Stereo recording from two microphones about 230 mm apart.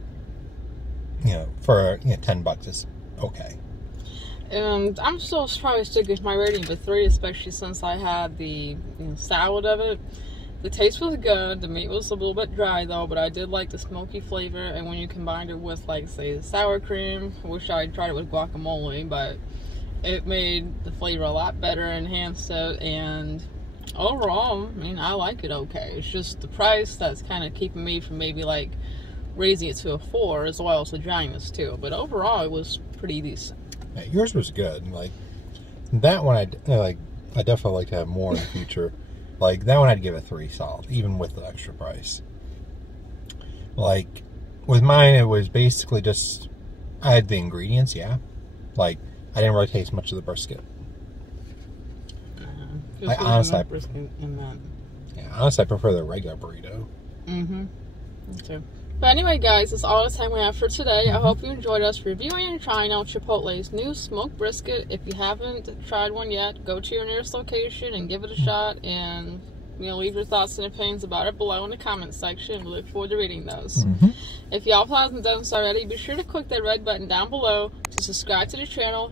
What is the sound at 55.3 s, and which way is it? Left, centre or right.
Speech, centre.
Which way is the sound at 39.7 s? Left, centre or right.
Centre.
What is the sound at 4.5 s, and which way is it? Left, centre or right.
Speech, right.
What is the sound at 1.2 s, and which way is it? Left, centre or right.
Speech, centre.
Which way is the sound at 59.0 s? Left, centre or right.
Centre.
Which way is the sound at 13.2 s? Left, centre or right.
Centre.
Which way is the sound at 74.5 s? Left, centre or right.
Centre.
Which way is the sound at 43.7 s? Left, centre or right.
Centre.